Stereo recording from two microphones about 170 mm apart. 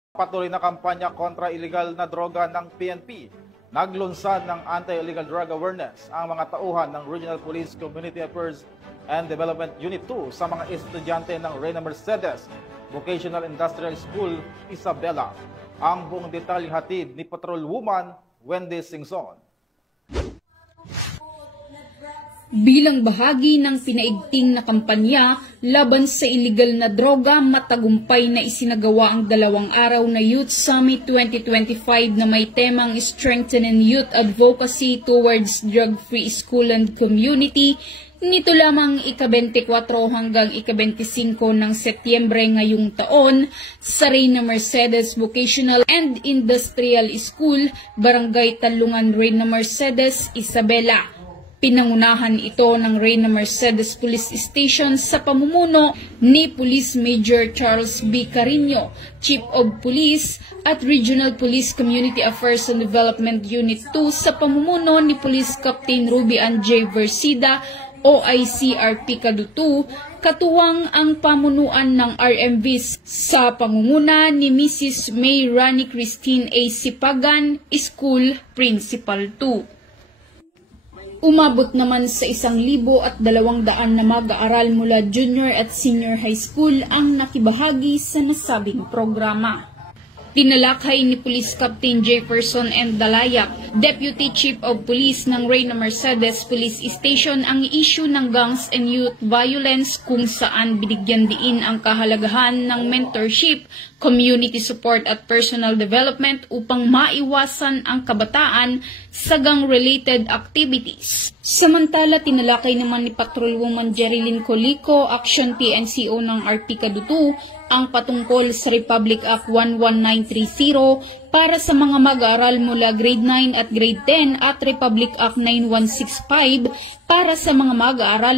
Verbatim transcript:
Patuloy na kampanya kontra illegal na droga ng P N P. Naglunsad ng Anti-Illegal Drug Awareness ang mga tauhan ng Regional Police Community Affairs and Development Unit two sa mga estudyante ng Reyna Mercedes Vocational Industrial School, Isabela. Ang buong detalye hatid ni Patrolwoman Wendy Singson. Bilang bahagi ng pinaigting na kampanya laban sa illegal na droga, matagumpay na isinagawa ang dalawang araw na Youth Summit twenty twenty-five na may temang Strengthening Youth Advocacy Towards Drug-Free School and Community. Nito lamang ika-twenty-four hanggang ika-twenty-five ng Setyembre ngayong taon sa Reyna Mercedes Vocational and Industrial School, Barangay Talungan, Reyna Mercedes, Isabela. Pinangunahan ito ng Reyna Mercedes Police Station sa pamumuno ni Police Major Charles B. Carino, Chief of Police, at Regional Police Community Affairs and Development Unit two sa pamumuno ni Police Captain Ruby Ann J. Versida, O I C R P Kadutu, katuwang ang pamunuan ng R M Vs sa pangunguna ni Missus May Rani Christine A. Sipagan, School Principal two. Umabot naman sa isang libo at dalawang daan na mag-aaral mula junior at senior high school ang nakibahagi sa nasabing programa. Tinalakay ni Police Captain Jefferson N. Dalayak, Deputy Chief of Police ng Reyna Mercedes Police Station, ang issue ng gangs and youth violence, kung saan binigyan diin ang kahalagahan ng mentorship, community support at personal development upang maiwasan ang kabataan sa gang-related activities. Samantala, tinalakay naman ni Patrolwoman Jerilyn Colico, Action P N C O ng R P Kadutu, ang patungkol sa Republic Act one one nine three zero para sa mga mag-aaral mula grade nine at grade ten at Republic Act nine one six five para sa mga mag-aaral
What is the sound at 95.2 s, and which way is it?
A woman's voice, 40° left (ahead or behind).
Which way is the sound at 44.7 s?
85° left.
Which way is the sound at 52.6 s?
50° left (ahead or behind).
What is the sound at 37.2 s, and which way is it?
A woman's voice, 75° left (ahead or behind).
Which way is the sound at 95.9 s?
60° left (ahead or behind).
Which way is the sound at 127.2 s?
35° right (ahead or behind).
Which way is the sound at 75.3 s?
55° left (ahead or behind).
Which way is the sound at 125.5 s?
50° right (ahead or behind).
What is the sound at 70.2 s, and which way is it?
Speech, 75° left (ahead or behind).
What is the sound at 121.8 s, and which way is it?
A child's voice, 50° right (ahead or behind).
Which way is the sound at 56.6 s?
80° left.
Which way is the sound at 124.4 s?
30° right (ahead or behind).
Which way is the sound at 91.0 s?
65° left (ahead or behind).